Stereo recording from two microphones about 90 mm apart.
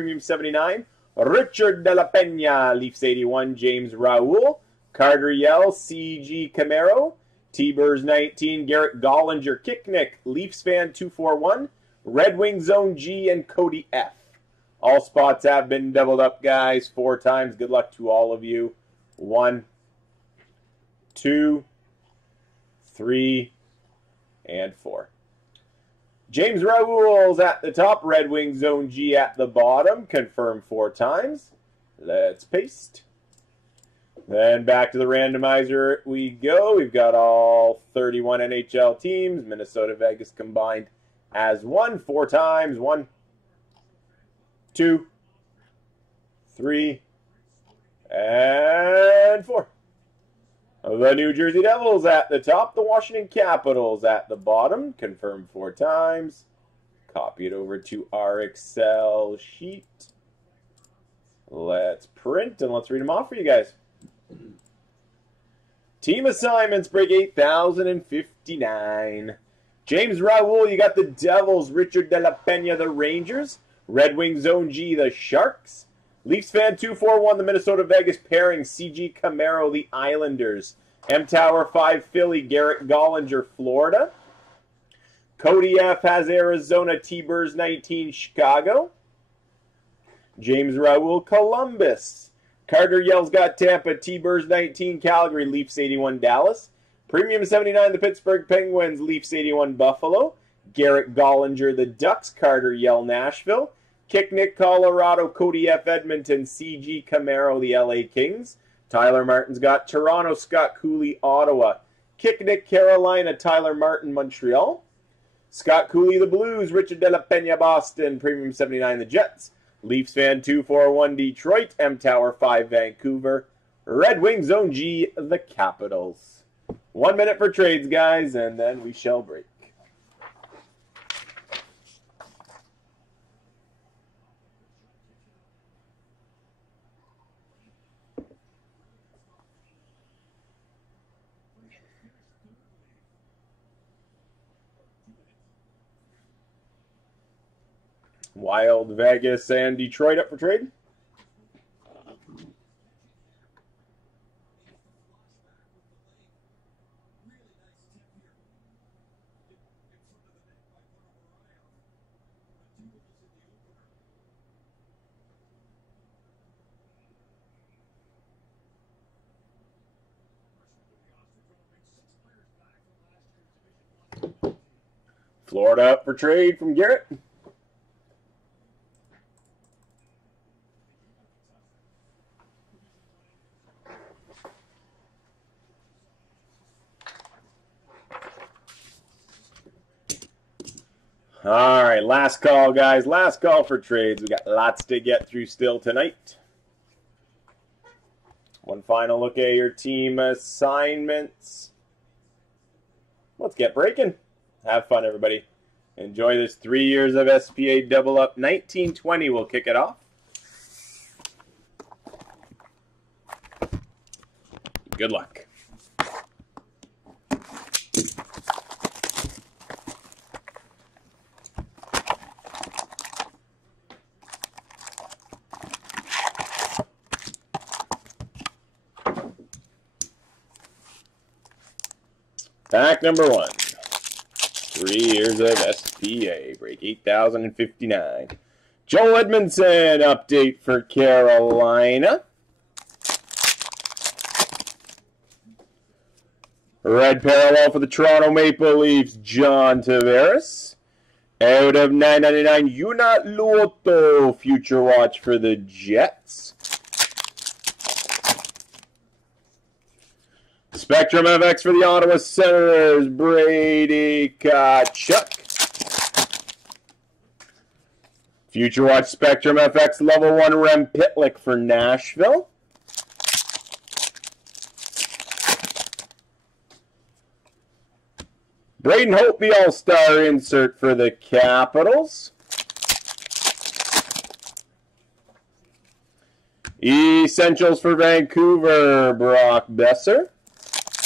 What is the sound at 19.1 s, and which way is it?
Speech, 10° left (ahead or behind).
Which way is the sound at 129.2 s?
35° left (ahead or behind).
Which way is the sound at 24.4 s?
15° left (ahead or behind).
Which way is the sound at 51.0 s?
20° left (ahead or behind).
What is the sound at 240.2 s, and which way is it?
A man's voice, centre (ahead or behind).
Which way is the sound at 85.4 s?
25° left (ahead or behind).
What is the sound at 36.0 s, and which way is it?
Speech, 20° left (ahead or behind).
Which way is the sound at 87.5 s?
25° left (ahead or behind).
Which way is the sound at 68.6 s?
20° left (ahead or behind).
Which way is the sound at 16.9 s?
25° left (ahead or behind).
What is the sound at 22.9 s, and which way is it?
Speech, 30° left (ahead or behind).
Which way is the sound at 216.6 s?
5° left (ahead or behind).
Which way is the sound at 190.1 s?
65° right (ahead or behind).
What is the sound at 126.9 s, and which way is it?
Speech, 25° left (ahead or behind).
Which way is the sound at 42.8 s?
20° left (ahead or behind).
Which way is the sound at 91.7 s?
35° left (ahead or behind).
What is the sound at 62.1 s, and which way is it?
Speech, 30° left (ahead or behind).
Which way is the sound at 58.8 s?
25° left (ahead or behind).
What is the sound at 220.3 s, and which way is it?
Walk, 15° left (ahead or behind).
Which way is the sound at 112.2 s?
30° left (ahead or behind).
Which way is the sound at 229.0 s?
65° right (ahead or behind).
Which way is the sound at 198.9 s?
35° left (ahead or behind).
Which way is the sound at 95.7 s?
30° left (ahead or behind).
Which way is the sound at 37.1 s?
20° left (ahead or behind).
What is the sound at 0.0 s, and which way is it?
A man's voice, 5° left (ahead or behind).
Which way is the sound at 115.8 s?
30° left (ahead or behind).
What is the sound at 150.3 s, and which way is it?
Speech, 35° left (ahead or behind).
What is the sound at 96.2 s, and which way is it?
Speech, 10° left (ahead or behind).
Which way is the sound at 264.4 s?
5° left (ahead or behind).